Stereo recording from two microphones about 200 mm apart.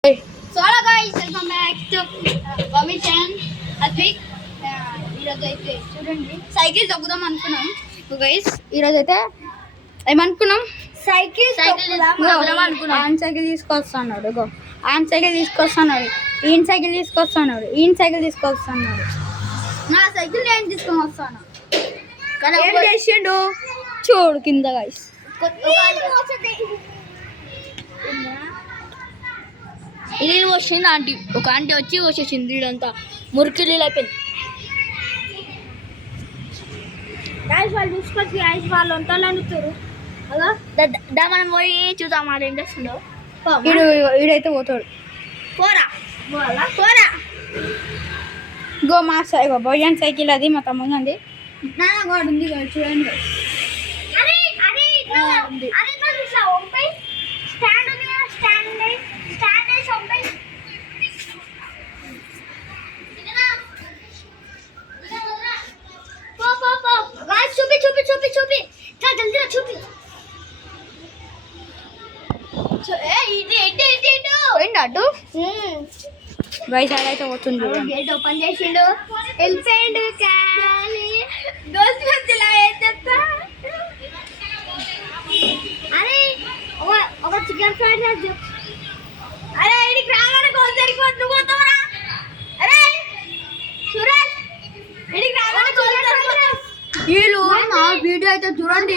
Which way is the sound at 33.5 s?
40° right (ahead or behind).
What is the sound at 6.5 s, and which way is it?
A woman's voice, centre (ahead or behind).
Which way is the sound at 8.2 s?
50° left (ahead or behind).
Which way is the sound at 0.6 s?
Centre (ahead or behind).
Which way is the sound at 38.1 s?
10° left (ahead or behind).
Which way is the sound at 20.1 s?
Centre (ahead or behind).